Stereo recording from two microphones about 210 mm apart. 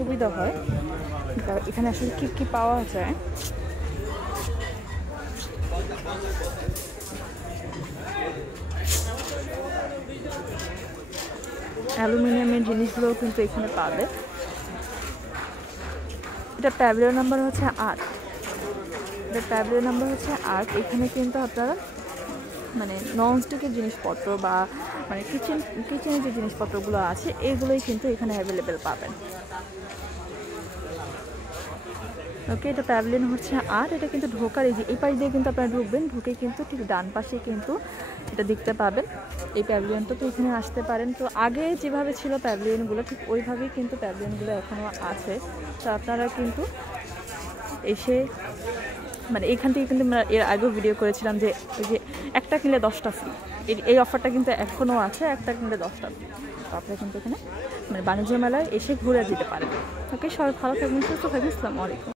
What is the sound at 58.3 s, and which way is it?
Speech, 10° right (ahead or behind).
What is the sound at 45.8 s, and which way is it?
Speech, 10° right (ahead or behind).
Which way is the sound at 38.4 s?
10° right (ahead or behind).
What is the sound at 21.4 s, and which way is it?
Speech, 15° right (ahead or behind).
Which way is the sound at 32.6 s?
5° right (ahead or behind).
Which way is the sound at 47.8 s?
5° right (ahead or behind).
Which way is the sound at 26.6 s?
10° right (ahead or behind).